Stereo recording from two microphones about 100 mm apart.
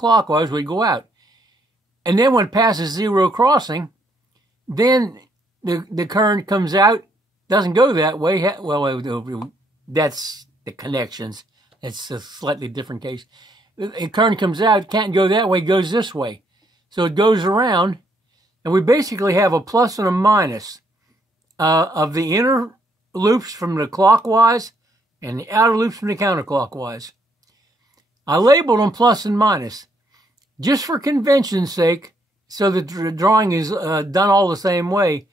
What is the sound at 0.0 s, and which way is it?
Speech, 45° right (ahead or behind).